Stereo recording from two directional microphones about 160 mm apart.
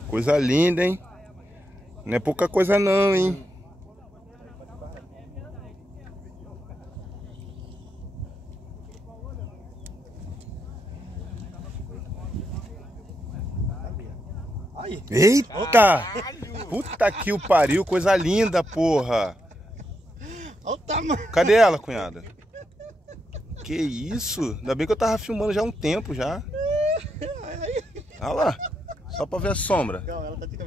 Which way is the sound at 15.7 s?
10° right (ahead or behind).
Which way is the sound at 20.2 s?
45° right (ahead or behind).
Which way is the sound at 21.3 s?
5° right (ahead or behind).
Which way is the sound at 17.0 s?
10° right (ahead or behind).